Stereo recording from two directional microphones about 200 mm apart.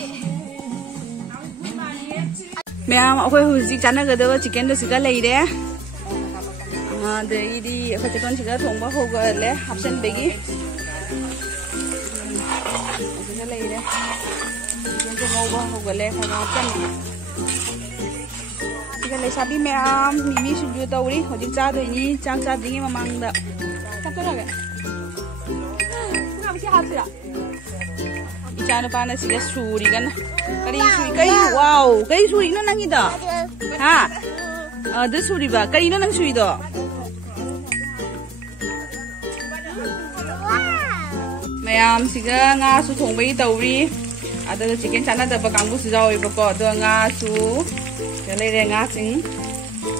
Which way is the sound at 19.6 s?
10° left (ahead or behind).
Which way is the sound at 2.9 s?
10° left (ahead or behind).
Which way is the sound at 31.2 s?
25° left (ahead or behind).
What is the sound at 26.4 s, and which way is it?
Speech, 40° right (ahead or behind).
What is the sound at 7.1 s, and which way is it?
Speech, 10° left (ahead or behind).